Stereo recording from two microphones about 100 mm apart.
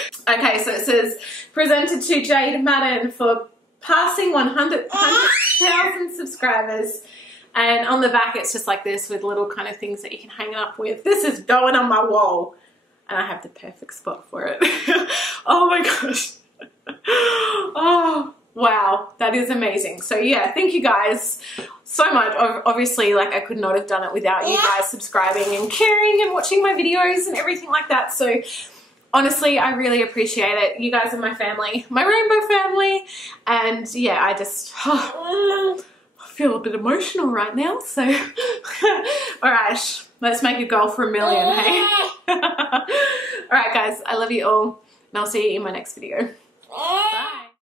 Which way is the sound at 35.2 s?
20° right (ahead or behind).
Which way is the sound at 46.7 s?
20° right (ahead or behind).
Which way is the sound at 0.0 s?
5° left (ahead or behind).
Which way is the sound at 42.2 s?
5° left (ahead or behind).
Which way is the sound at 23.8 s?
5° left (ahead or behind).